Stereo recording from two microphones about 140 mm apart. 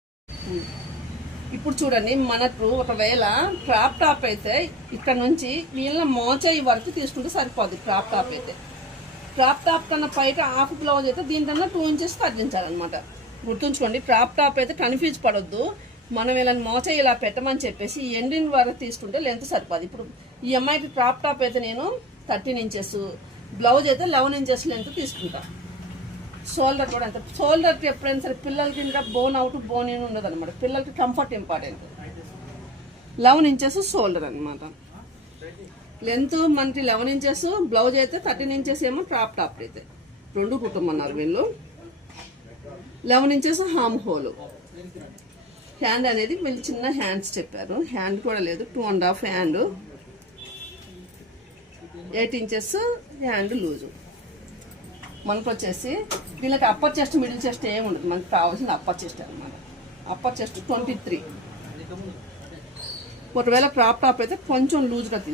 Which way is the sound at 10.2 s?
35° right (ahead or behind).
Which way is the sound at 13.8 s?
60° right (ahead or behind).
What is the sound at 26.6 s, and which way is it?
A woman's voice, 55° right (ahead or behind).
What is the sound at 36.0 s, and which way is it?
A woman's voice, 50° right (ahead or behind).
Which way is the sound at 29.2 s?
50° right (ahead or behind).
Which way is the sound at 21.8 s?
35° right (ahead or behind).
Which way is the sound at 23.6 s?
40° right (ahead or behind).